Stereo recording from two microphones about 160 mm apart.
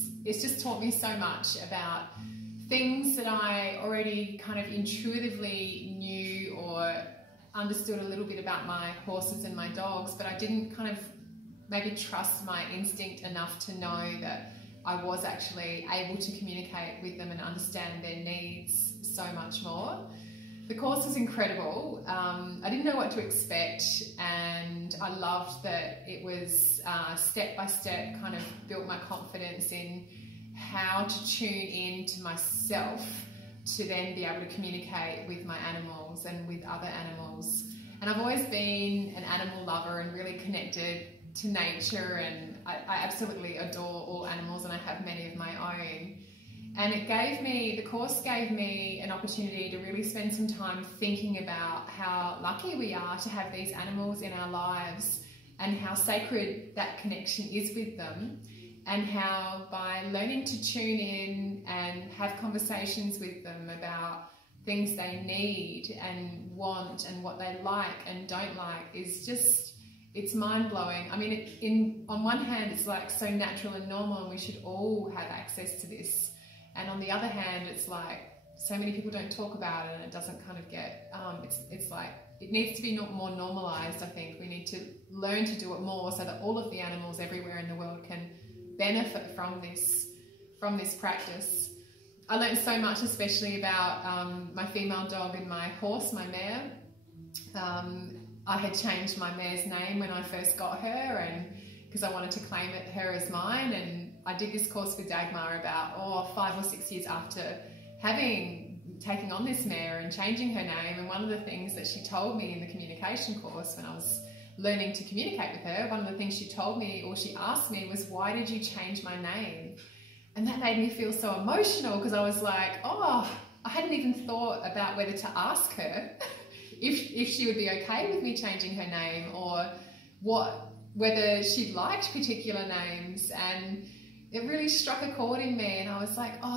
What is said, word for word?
It's just taught me so much about things that I already kind of intuitively knew or understood a little bit about my horses and my dogs, but I didn't kind of maybe trust my instinct enough to know that I was actually able to communicate with them and understand their needs so much more. The course was incredible. Um, I didn't know what to expect, and I loved that it was uh, step by step, kind of built my confidence in how to tune in to myself to then be able to communicate with my animals and with other animals. And I've always been an animal lover and really connected to nature, and I, I absolutely adore all animals, and I have many of my own. And it gave me, the course gave me an opportunity to really spend some time thinking about how lucky we are to have these animals in our lives and how sacred that connection is with them, and how by learning to tune in and have conversations with them about things they need and want and what they like and don't like is just, it's mind-blowing. I mean, it, in on one hand, it's like so natural and normal, and we should all have access to this. And on the other hand, it's like so many people don't talk about it, and it doesn't kind of get, um, it's, it's like, it needs to be more normalized, I think. We need to learn to do it more so that all of the animals everywhere in the world can benefit from this, from this practice. I learned so much, especially about um, my female dog and my horse, my mare. Um, I had changed my mare's name when I first got her, and because I wanted to claim it, her as mine, and I did this course with Dagmar about oh, five or six years after having taking on this mare and changing her name. And one of the things that she told me in the communication course when I was learning to communicate with her, one of the things she told me, or she asked me, was, why did you change my name? And that made me feel so emotional, because I was like, oh, I hadn't even thought about whether to ask her if, if she would be okay with me changing her name, or what, whether she liked particular names. And it really struck a chord in me, and I was like, oh,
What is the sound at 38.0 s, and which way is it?
A woman's voice, 20° left (ahead or behind).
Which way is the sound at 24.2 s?
15° left (ahead or behind).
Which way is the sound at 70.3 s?
20° left (ahead or behind).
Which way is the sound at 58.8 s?
20° left (ahead or behind).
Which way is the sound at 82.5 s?
20° left (ahead or behind).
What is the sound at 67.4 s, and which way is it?
A woman's voice, 20° left (ahead or behind).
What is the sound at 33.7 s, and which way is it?
A woman's voice, 15° left (ahead or behind).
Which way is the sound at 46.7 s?
20° left (ahead or behind).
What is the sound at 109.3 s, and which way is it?
A woman's voice, 20° left (ahead or behind).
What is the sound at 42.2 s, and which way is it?
A woman's voice, 20° left (ahead or behind).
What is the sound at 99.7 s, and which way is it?
A woman's voice, 20° left (ahead or behind).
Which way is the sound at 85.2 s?
20° left (ahead or behind).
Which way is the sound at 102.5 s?
20° left (ahead or behind).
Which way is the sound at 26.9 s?
15° left (ahead or behind).